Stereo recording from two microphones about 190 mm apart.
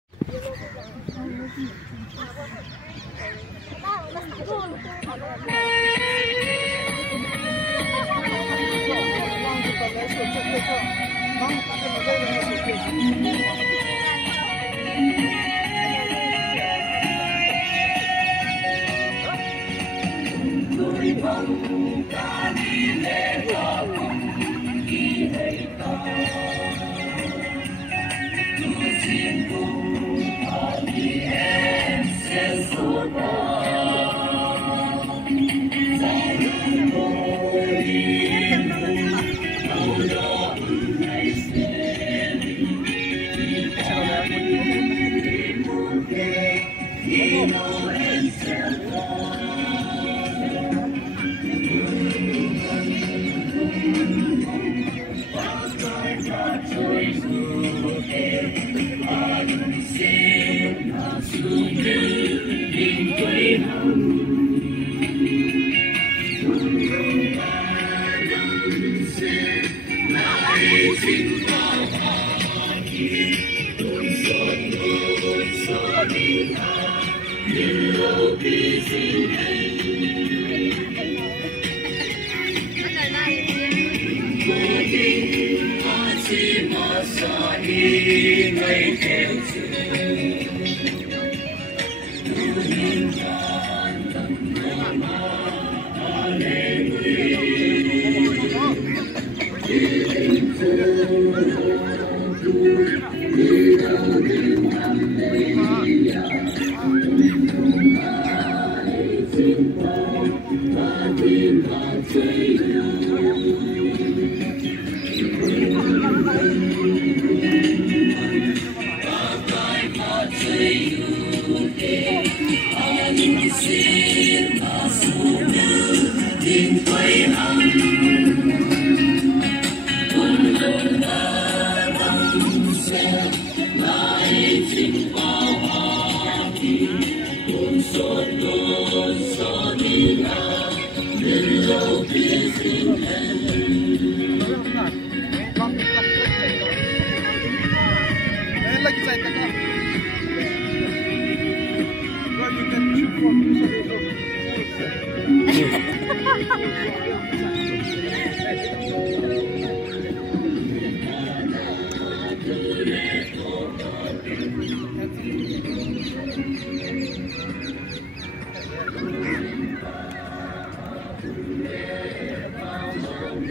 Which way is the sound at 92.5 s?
40° right (ahead or behind).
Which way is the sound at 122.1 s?
30° right (ahead or behind).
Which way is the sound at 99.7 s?
60° right (ahead or behind).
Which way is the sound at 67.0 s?
50° right (ahead or behind).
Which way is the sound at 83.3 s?
40° right (ahead or behind).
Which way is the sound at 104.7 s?
65° right (ahead or behind).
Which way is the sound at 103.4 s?
60° right (ahead or behind).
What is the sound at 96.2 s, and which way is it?
Choir, 45° right (ahead or behind).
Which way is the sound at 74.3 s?
40° right (ahead or behind).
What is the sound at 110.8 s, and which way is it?
Choir, 60° right (ahead or behind).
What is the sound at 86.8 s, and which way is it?
Choir, 45° right (ahead or behind).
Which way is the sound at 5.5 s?
10° left (ahead or behind).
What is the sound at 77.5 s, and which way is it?
Choir, 35° right (ahead or behind).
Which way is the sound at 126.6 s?
15° right (ahead or behind).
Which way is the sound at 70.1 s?
55° right (ahead or behind).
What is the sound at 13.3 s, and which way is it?
Music, 5° left (ahead or behind).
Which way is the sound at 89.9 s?
45° right (ahead or behind).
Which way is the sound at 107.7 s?
65° right (ahead or behind).